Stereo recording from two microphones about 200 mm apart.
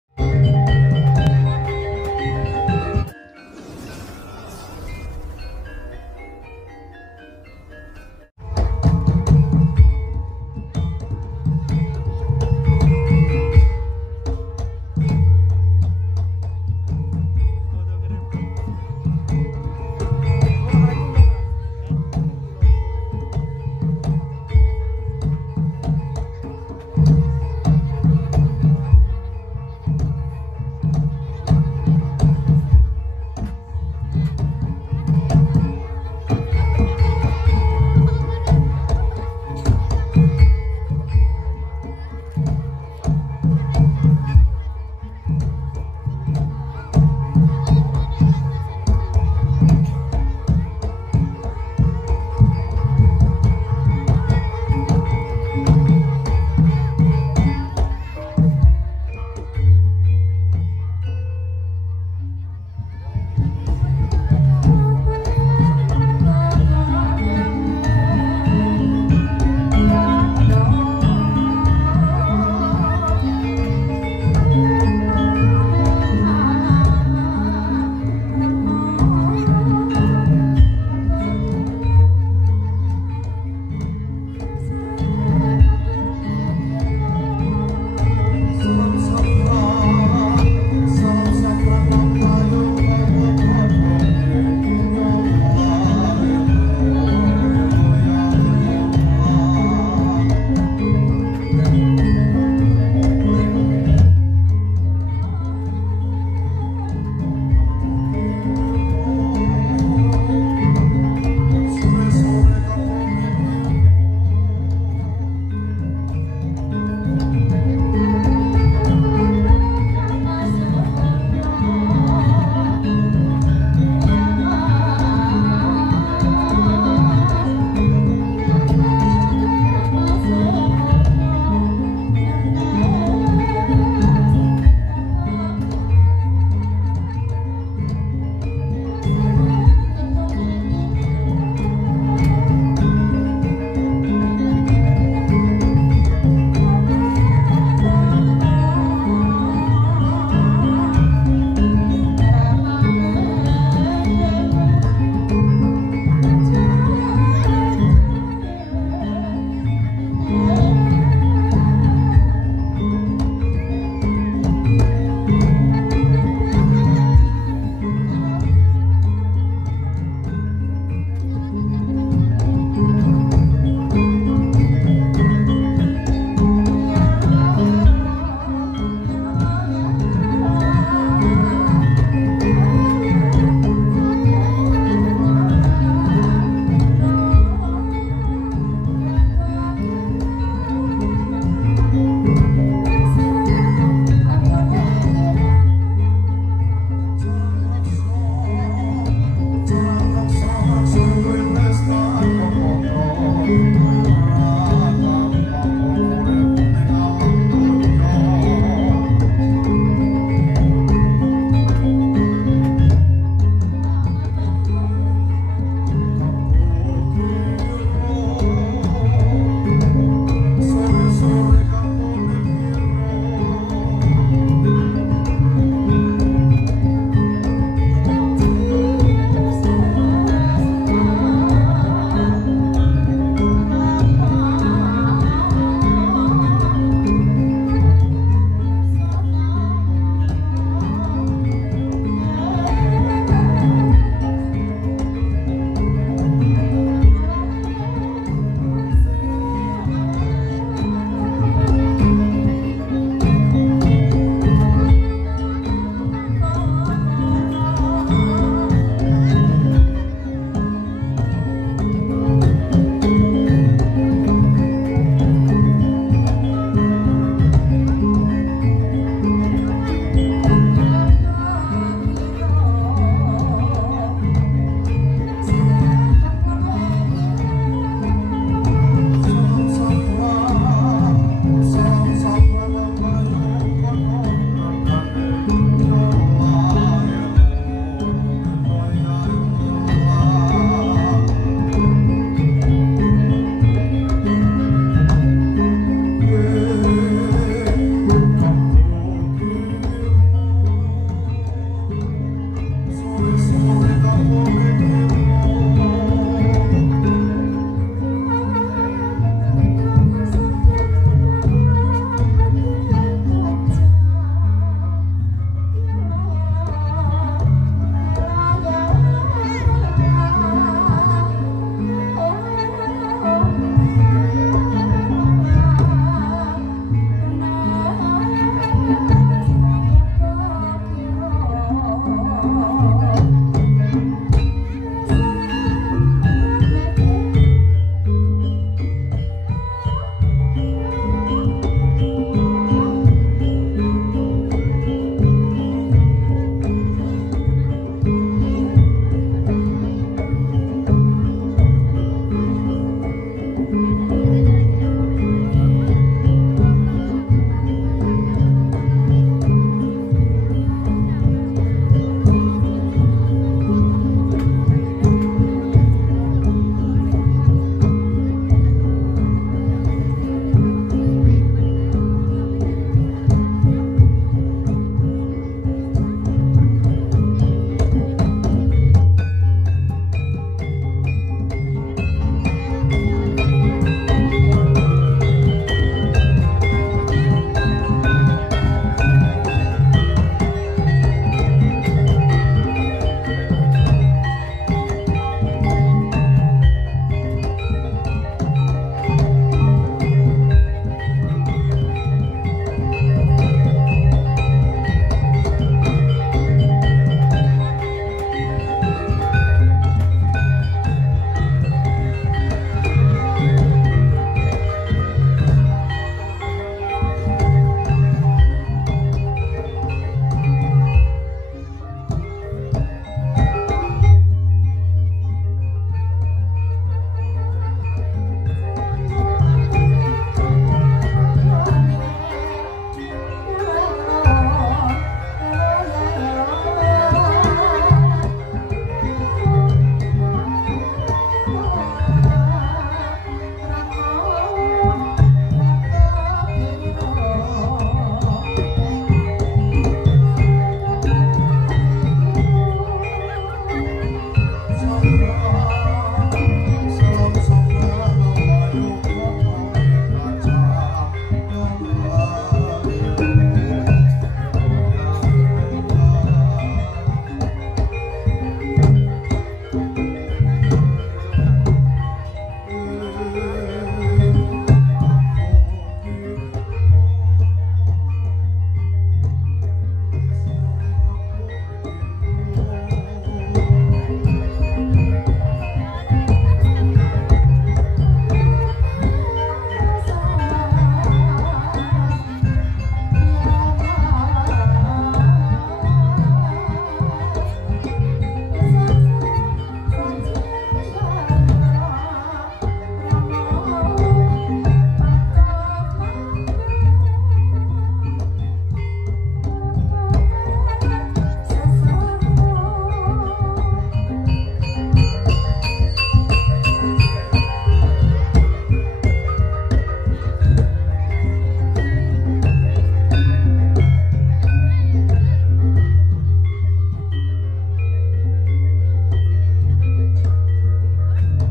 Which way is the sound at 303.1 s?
55° left (ahead or behind).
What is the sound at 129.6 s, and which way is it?
Music, 50° left (ahead or behind).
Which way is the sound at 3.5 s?
Centre (ahead or behind).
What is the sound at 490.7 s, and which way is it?
Music, 55° left (ahead or behind).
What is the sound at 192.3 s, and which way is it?
Organ, 55° left (ahead or behind).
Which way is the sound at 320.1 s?
55° left (ahead or behind).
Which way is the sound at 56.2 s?
55° left (ahead or behind).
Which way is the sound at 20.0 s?
55° left (ahead or behind).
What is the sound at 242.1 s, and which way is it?
Music, 55° left (ahead or behind).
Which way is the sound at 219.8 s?
55° left (ahead or behind).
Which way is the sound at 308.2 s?
55° left (ahead or behind).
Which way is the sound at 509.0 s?
55° left (ahead or behind).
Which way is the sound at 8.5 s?
55° left (ahead or behind).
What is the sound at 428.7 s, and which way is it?
Music, 55° left (ahead or behind).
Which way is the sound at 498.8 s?
55° left (ahead or behind).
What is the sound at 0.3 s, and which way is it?
Music, 55° left (ahead or behind).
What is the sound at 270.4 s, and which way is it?
Music, 55° left (ahead or behind).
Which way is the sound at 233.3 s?
55° left (ahead or behind).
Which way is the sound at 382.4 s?
55° left (ahead or behind).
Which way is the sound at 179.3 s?
55° left (ahead or behind).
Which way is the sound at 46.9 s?
55° left (ahead or behind).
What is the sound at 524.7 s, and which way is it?
Music, 60° left (ahead or behind).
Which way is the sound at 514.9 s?
55° left (ahead or behind).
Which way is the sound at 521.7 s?
55° left (ahead or behind).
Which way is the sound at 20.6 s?
10° left (ahead or behind).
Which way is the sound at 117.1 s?
55° left (ahead or behind).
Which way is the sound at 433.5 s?
55° left (ahead or behind).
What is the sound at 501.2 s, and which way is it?
Music, 55° left (ahead or behind).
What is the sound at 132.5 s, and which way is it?
Music, 50° left (ahead or behind).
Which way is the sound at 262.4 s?
55° left (ahead or behind).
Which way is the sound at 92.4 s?
55° left (ahead or behind).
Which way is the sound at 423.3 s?
55° left (ahead or behind).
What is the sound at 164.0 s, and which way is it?
Music, 55° left (ahead or behind).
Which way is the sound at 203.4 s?
55° left (ahead or behind).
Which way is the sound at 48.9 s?
55° left (ahead or behind).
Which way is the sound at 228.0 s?
55° left (ahead or behind).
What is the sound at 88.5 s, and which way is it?
Music, 55° left (ahead or behind).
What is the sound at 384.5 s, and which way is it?
Music, 55° left (ahead or behind).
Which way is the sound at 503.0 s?
55° left (ahead or behind).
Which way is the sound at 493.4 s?
50° left (ahead or behind).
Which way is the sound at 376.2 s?
55° left (ahead or behind).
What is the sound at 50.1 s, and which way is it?
Music, 55° left (ahead or behind).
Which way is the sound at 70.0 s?
55° left (ahead or behind).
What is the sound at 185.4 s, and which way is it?
Music, 55° left (ahead or behind).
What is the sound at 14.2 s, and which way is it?
Music, 55° left (ahead or behind).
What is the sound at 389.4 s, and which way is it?
Music, 55° left (ahead or behind).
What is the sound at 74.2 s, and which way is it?
Music, 55° left (ahead or behind).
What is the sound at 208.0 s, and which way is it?
Music, 55° left (ahead or behind).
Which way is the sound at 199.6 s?
55° left (ahead or behind).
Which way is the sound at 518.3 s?
55° left (ahead or behind).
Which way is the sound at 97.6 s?
55° left (ahead or behind).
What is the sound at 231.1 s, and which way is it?
Music, 55° left (ahead or behind).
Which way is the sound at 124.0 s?
55° left (ahead or behind).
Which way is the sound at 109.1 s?
55° left (ahead or behind).